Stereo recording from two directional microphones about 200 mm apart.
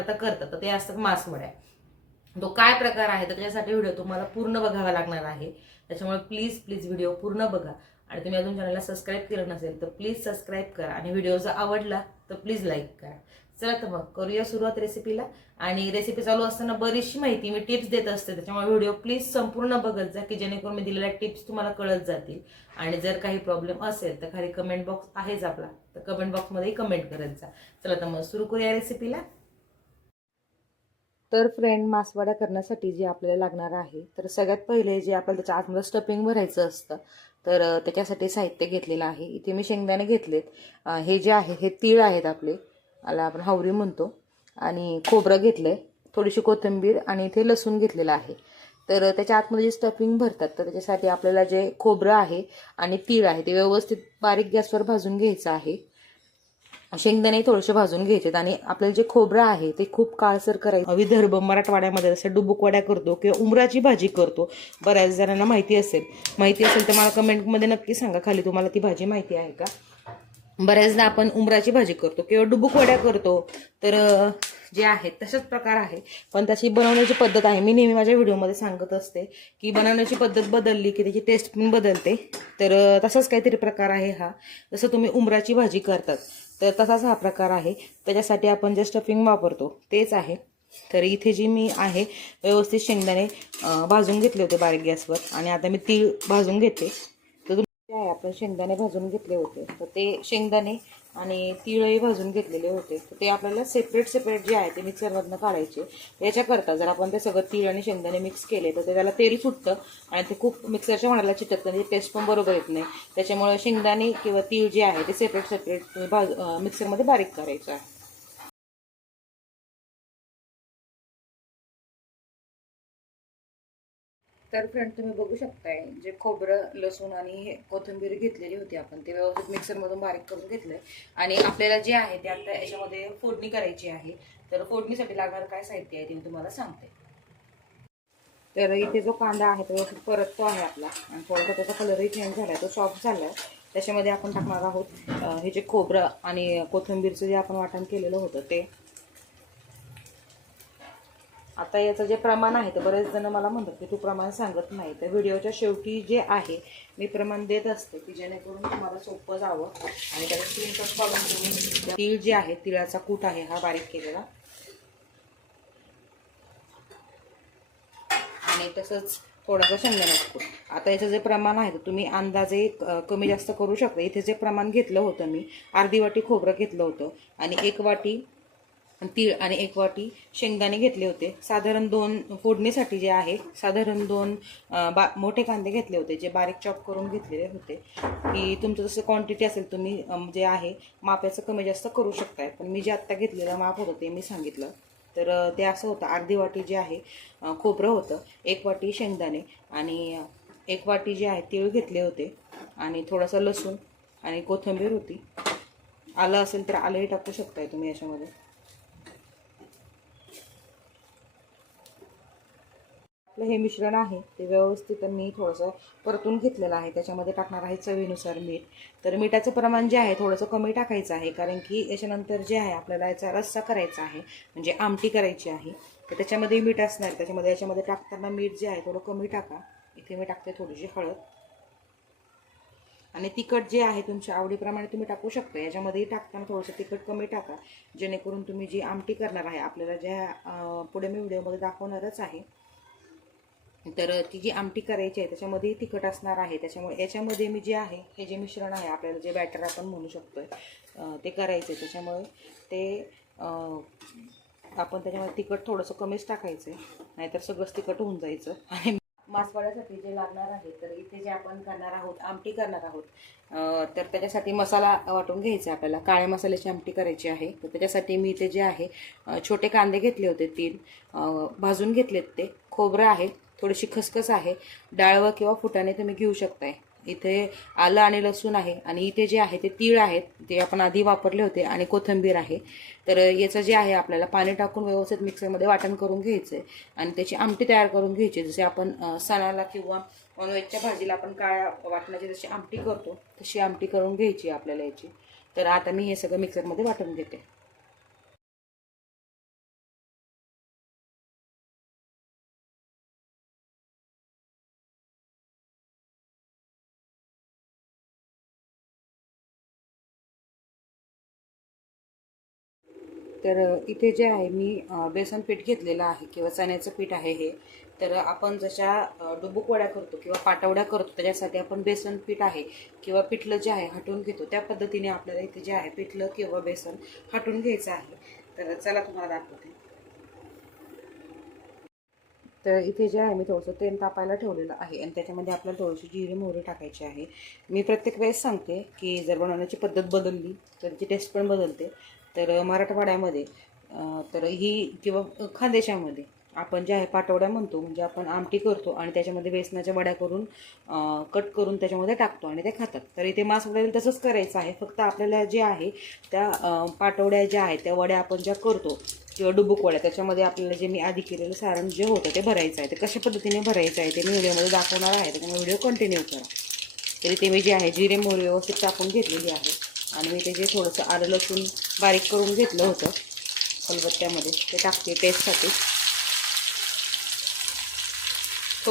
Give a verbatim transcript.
आता करतात तर ते असतं मासवड्या. तो काय प्रकार आहे तर त्याच्यासाठी व्हिडिओ तुम्हाला पूर्ण बघावा लागणार आहे. त्याच्यामुळे प्लीज प्लीज व्हिडिओ पूर्ण बघा. आणि तुम्ही अजून चॅनलला सबस्क्राईब केलं नसेल तर प्लीज सबस्क्राईब करा. आणि व्हिडिओ जर आवडला तर प्लीज लाईक करा. चला तर मग करूया सुरुवात रेसिपीला. आणि रेसिपी चालू असताना बरीचशी माहिती मी टिप्स देत असते, त्याच्यामुळे व्हिडिओ प्लीज संपूर्ण बघत जा की जेणेकरून मी दिलेल्या टिप्स तुम्हाला कळत जातील. आणि जर काही प्रॉब्लेम असेल तर खाली कमेंट बॉक्स आहेच आपला, तर कमेंट बॉक्समध्ये कमेंट करत जा. चला तर मग सुरू करूया रेसिपीला. तर फ्रेंड, मासवड्या करण्यासाठी जे आपल्याला लागणार आहे तर सगळ्यात पहिले जे आपल्याला त्याच्या आतमध्ये स्टफिंग भरायचं असतं तर त्याच्यासाठी साहित्य घेतलेलं आहे. इथे मी शेंगदाणे घेतलेत. हे जे आहे हे तीळ आहेत आपले, याला आपण हावरी म्हणतो. आणि खोबरं घेतलंय, थोडीशी कोथिंबीर आणि इथे लसूण घेतलेलं आहे. तर त्याच्या आतमध्ये जे स्टफिंग भरतात तर त्याच्यासाठी आपल्याला जे खोबरं आहे आणि तीळ आहे ते व्यवस्थित बारीक गॅसवर भाजून घ्यायचं आहे. शेंगदाणे थोडेसे भाजून घ्यायचेत. आणि आपल्याला जे खोबरं आहे ते खूप काळसर करायचं. विदर्भ मराठवाड्यामध्ये जसं डुबुकवड्या करतो किंवा उमराची भाजी करतो, बऱ्याच जणांना माहिती असेल. माहिती असेल तर मला कमेंटमध्ये नक्की सांगा खाली तुम्हाला ती भाजी माहिती आहे का. बऱ्याचदा आपण उमराची भाजी करतो किंवा डुबुकवड्या करतो तर जे आहेत तशाच प्रकार आहे, पण त्याची बनवण्याची पद्धत आहे. मी नेहमी माझ्या व्हिडिओमध्ये सांगत असते की बनवण्याची पद्धत बदलली की त्याची टेस्ट पण बदलते. तर तसाच काहीतरी प्रकार आहे हा. जसं तुम्ही उमराची भाजी करतात तर तसाच हा प्रकार आहे. त्याच्यासाठी आपण जे स्टफिंग वापरतो तेच आहे. तर इथे जी मी आहे व्यवस्थित शेंगदाणे भाजून घेतले होते बारीक गॅसवर. आणि आता मी तीळ भाजून घेते. तर तुम्ही आहे आपण शेंगदाणे भाजून घेतले होते तर ते शेंगदाणे आणि तीळही भाजून घेतलेले होते तर ते आपल्याला सेपरेट सेपरेट जे आहे ते मिक्सरमधनं काढायचे. याच्याकरता जर आपण ते सगळं तीळ आणि शेंगदाणे मिक्स केले तर ते त्याला तेल सुटतं आणि ते खूप मिक्सरच्या भांड्याला चिटकतं, म्हणजे टेस्ट पण बरोबर येत नाही. त्याच्यामुळे शेंगदाणे किंवा तीळ जे आहे ते सेपरेट सेपरेट भाज मिक्सरमध्ये बारीक करायचं आहे. तर फ्रेंड, तुम्ही बघू शकताय जे खोबरं, लसूण आणि हे कोथिंबीर घेतलेली होती आपण ते व्यवस्थित मिक्सरमधून बारीक करून घेतलंय. आणि आपल्याला जे आहे ते आता याच्यामध्ये फोडणी करायची आहे. तर फोडणीसाठी लागणार काय साहित्य आहे ते मी तुम्हाला सांगते. तर इथे जो कांदा आहे तो व्यवस्थित परततो आहे आपला आणि थोडासा त्याचा कलरही चेंज झाला आहे, तो सॉफ्ट झाला आहे. त्याच्यामध्ये आपण टाकणार आहोत हे जे खोबरं आणि कोथिंबीरचं जे आपण वाटण केलेलं होतं ते. आता याचं जे प्रमाण आहे तर बरेच जण मला म्हणतात की तू प्रमाण सांगत नाही. तर व्हिडिओच्या शेवटी जे आहे मी प्रमाण देत असते की जेणेकरून तुम्हाला सोपं जावं. आणि त्याला स्क्रीनशॉट काढून तुम्ही तीळ जे आहे, तिळाचा कूट आहे हा बारीक केलेला, आणि तसंच थोडासा शेंगदाण्याचा कूट. आता याचं जे प्रमाण आहे तर तुम्ही अंदाजे कमी जास्त करू शकता. इथे जे प्रमाण घेतलं होतं मी अर्धी वाटी खोबरं घेतलं होतं आणि एक वाटी तीळ आणि एक वाटी शेंगदाणे घेतले होते. साधारण दोन फोडणीसाठी जे आहे साधारण दोन बा मोठे कांदे घेतले होते जे बारीक चॉप करून घेतलेले होते. की तुमचं जसं क्वांटिटी असेल तुम्ही जे आहे मापाचं कमी जास्त करू शकताय, पण मी जे आत्ता घेतलेलं माप होतं ते मी सांगितलं. तर ते असं होतं, अर्धी वाटी जे आहे खोबरं होतं, एक वाटी शेंगदाणे आणि एक वाटी जे आहे तीळ घेतले होते आणि थोडासा लसूण आणि कोथिंबीर होती. आलं असेल तर आलंही टाकू शकताय तुम्ही याच्यामध्ये. हे मिश्रण आहे ते व्यवस्थित मी थोडंसं परतून घेतलेलं आहे. त्याच्यामध्ये टाकणार आहे चवीनुसार मीठ. तर मिठाचं प्रमाण जे आहे थोडंसं कमी टाकायचं आहे, कारण की याच्यानंतर जे आहे आपल्याला याचा रस्सा करायचा आहे, म्हणजे आमटी करायची आहे. तर त्याच्यामध्ये मीठ असणार, त्याच्यामध्ये याच्यामध्ये टाकताना मीठ जे आहे थोडं कमी टाका. इथे मी टाकते थोडीशी हळद, आणि तिखट जे आहे तुमच्या आवडीप्रमाणे तुम्ही टाकू शकता. याच्यामध्येही टाकताना थोडंसं तिखट कमी टाका, जेणेकरून तुम्ही जी आमटी करणार आहे आपल्याला ज्या पुढे मी व्हिडिओमध्ये दाखवणारच आहे, तर ती जी आमटी करायची आहे त्याच्यामध्येही तिखट असणार आहे. त्याच्यामुळे याच्यामध्ये मी जे आहे हे जे मिश्रण आहे आपल्याला जे बॅटर आपण म्हणू शकतो ते करायचं आहे. त्याच्यामुळे ते आपण त्याच्यामध्ये तिखट थोडंसं कमीच टाकायचं आहे, नाहीतर सगळंच तिखट होऊन जायचं. आणि मासवड्यासाठी जे लागणार आहे, तर इथे जे आपण करणार आहोत आमटी करणार आहोत, तर त्याच्यासाठी मसाला वाटून घ्यायचा आहे आपल्याला. काळ्या मसाल्याची आमटी करायची आहे. तर त्याच्यासाठी मी इथे जे आहे छोटे कांदे घेतले होते, तीन भाजून घेतलेत. ते खोबरं आहे, थोडीशी खसखस आहे, डाळवं किंवा फुटाणे तुम्ही घेऊ शकताय. इथे आलं आणि लसूण आहे, आणि इथे जे आहे ते तीळ आहेत, ते आपण आधी वापरले होते, आणि कोथिंबीर आहे. तर याचं जे आहे आपल्याला पाणी टाकून व्यवस्थित मिक्सरमध्ये वाटण करून घ्यायचं आहे, आणि त्याची आमटी तयार करून घ्यायची. जसे आपण सणाला किंवा नॉनव्हेजच्या भाजीला आपण काळ्या वाटणाची जशी आमटी करतो तशी आमटी करून घ्यायची आपल्याला याची. तर आता मी हे सगळं मिक्सरमध्ये वाटून घेते. तर इथे जे आहे मी बेसन पीठ घेतलेलं आहे किंवा चण्याचं पीठ आहे हे. तर आपण जशा डुबुक वड्या करतो किंवा पाटवड्या करतो त्याच्यासाठी आपण बेसन पीठ आहे किंवा पिठलं जे आहे हटवून घेतो, त्या पद्धतीने आपल्याला इथे जे आहे पिठलं किंवा बेसन हटवून घ्यायचं आहे. तर चला तुम्हाला दाखवते. तर इथे जे आहे मी थोडंसं तेल तापायला ठेवलेलं आहे, आणि त्याच्यामध्ये आपल्याला थोडीशी जिरे मोहरी टाकायची आहे. मी प्रत्येक वेळेस सांगते की जर बनवण्याची पद्धत बदलली तर ती टेस्ट पण बदलते. तर मराठवाड्यामध्ये तर ही किंवा खानदेशामध्ये आपण जे आहे पाटवड्या म्हणतो, म्हणजे आपण आमटी करतो आणि त्याच्यामध्ये बेसनाच्या वड्या करून कट करून त्याच्यामध्ये टाकतो आणि ते खातात. तर इथे मासवड्याला तसंच करायचं आहे, फक्त आपल्याला जे आहे त्या पाटवड्या ज्या आहेत त्या वड्या आपण ज्या करतो किंवा डुबुक वड्या, त्याच्यामध्ये आपल्याला जे मी आधी केलेलं सारण जे होतं ते भरायचं आहे. ते कशा पद्धतीने भरायचं आहे ते मी व्हिडिओमध्ये दाखवणार आहे, त्याच्यामुळे व्हिडिओ कंटिन्यू करा. तरी ते मी जे आहे जिरे मोहरी व्यवस्थित टाकून घेतलेली आहे, आणि मी ते जे थोडंसं आलं लसूण बारीक करून घेतलं होतं खलबत्त्यामध्ये ते टाकते टेस्टसाठी.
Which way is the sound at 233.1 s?
50° left (ahead or behind).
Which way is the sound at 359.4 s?
45° left (ahead or behind).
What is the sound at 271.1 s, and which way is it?
Speech, 40° left (ahead or behind).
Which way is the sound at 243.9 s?
50° left (ahead or behind).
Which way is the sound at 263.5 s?
40° left (ahead or behind).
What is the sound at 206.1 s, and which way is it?
Speech, 40° left (ahead or behind).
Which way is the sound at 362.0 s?
45° left (ahead or behind).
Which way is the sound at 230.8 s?
45° left (ahead or behind).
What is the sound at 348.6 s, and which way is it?
Speech, 40° left (ahead or behind).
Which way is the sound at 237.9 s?
45° left (ahead or behind).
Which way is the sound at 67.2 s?
40° left (ahead or behind).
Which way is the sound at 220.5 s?
50° left (ahead or behind).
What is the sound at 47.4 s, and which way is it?
Speech, 15° left (ahead or behind).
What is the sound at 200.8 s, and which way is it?
Speech, 40° left (ahead or behind).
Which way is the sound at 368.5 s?
45° left (ahead or behind).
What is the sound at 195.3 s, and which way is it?
Speech, 40° left (ahead or behind).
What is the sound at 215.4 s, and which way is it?
Speech, 65° left (ahead or behind).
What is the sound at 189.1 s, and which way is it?
Speech, 40° left (ahead or behind).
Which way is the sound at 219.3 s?
35° left (ahead or behind).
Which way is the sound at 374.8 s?
50° left (ahead or behind).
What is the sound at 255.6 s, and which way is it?
Speech, 30° left (ahead or behind).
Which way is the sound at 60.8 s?
30° left (ahead or behind).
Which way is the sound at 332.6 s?
50° left (ahead or behind).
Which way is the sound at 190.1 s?
40° left (ahead or behind).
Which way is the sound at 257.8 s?
35° left (ahead or behind).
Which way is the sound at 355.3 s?
45° left (ahead or behind).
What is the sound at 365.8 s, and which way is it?
Speech, 50° left (ahead or behind).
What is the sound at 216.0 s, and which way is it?
Speech, 45° left (ahead or behind).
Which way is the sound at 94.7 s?
35° left (ahead or behind).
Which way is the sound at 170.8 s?
40° left (ahead or behind).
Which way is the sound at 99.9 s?
30° left (ahead or behind).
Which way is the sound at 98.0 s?
30° left (ahead or behind).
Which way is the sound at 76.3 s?
25° left (ahead or behind).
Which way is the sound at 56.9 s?
15° left (ahead or behind).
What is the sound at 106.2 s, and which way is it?
A woman's voice, 30° left (ahead or behind).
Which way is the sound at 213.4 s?
45° left (ahead or behind).